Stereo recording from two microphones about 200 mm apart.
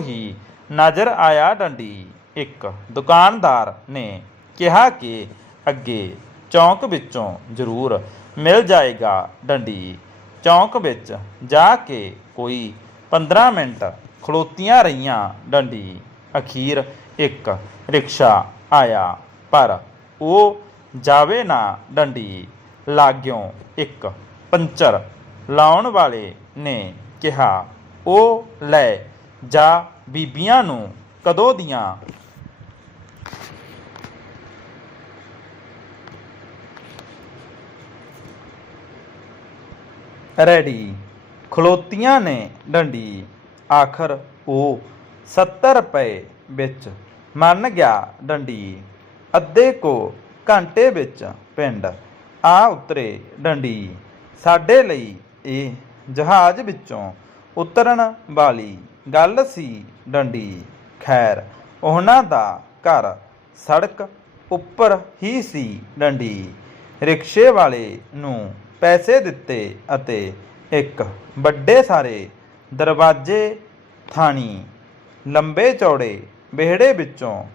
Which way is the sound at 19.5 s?
10° left (ahead or behind).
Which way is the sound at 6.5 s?
10° left (ahead or behind).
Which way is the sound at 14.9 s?
15° left (ahead or behind).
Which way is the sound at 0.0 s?
5° left (ahead or behind).